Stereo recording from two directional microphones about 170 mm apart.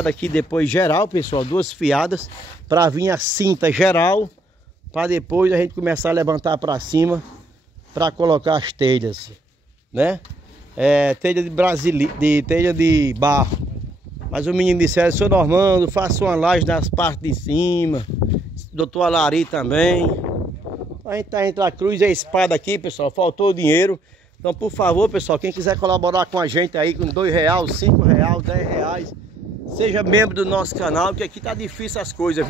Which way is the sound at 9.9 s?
10° right (ahead or behind).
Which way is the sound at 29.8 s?
35° right (ahead or behind).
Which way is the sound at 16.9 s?
20° left (ahead or behind).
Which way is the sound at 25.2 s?
10° right (ahead or behind).